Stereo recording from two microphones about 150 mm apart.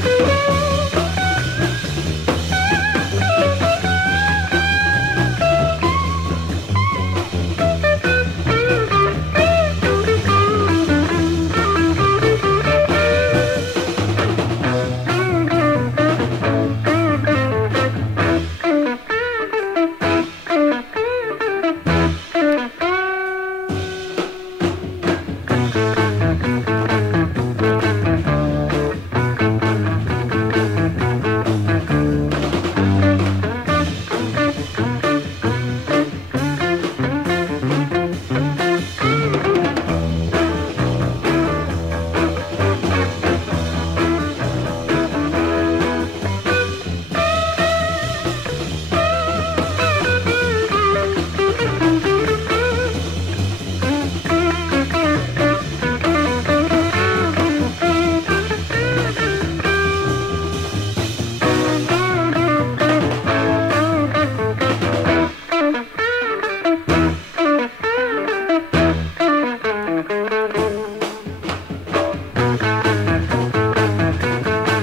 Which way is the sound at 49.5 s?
10° right (ahead or behind).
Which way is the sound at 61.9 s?
15° right (ahead or behind).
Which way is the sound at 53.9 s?
15° right (ahead or behind).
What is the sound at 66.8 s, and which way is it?
Music, 10° right (ahead or behind).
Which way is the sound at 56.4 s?
15° right (ahead or behind).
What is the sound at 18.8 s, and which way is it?
Music, 10° right (ahead or behind).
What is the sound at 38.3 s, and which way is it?
Music, 10° right (ahead or behind).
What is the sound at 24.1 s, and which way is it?
Music, 10° right (ahead or behind).